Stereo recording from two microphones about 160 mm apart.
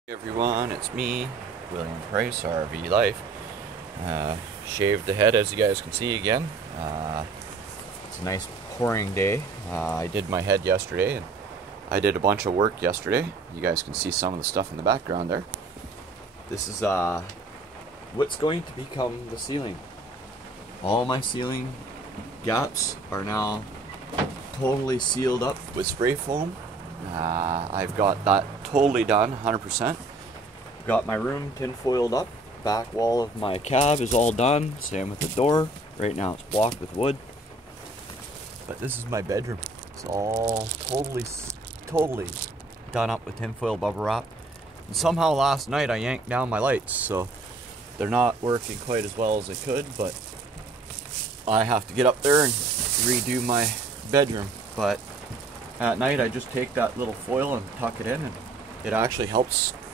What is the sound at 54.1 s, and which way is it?
Speech, 25° right (ahead or behind).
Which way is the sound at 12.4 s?
35° right (ahead or behind).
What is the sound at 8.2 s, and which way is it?
Speech, 20° left (ahead or behind).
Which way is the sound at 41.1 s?
15° right (ahead or behind).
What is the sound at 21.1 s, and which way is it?
Speech, 30° left (ahead or behind).